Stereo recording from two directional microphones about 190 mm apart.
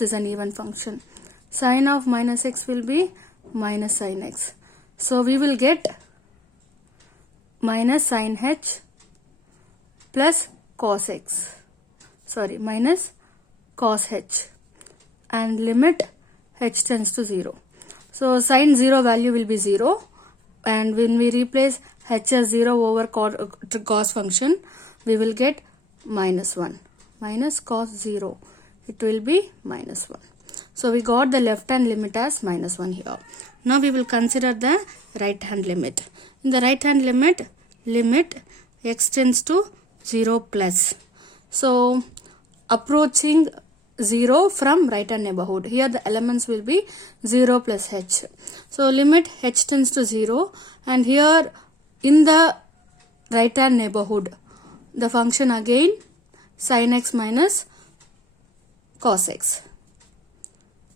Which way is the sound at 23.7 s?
25° right (ahead or behind).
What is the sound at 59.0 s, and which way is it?
Speech, 20° right (ahead or behind).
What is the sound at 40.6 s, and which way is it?
A woman's voice, 30° right (ahead or behind).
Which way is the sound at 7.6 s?
10° right (ahead or behind).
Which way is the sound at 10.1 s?
10° right (ahead or behind).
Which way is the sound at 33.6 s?
40° right (ahead or behind).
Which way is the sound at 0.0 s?
15° right (ahead or behind).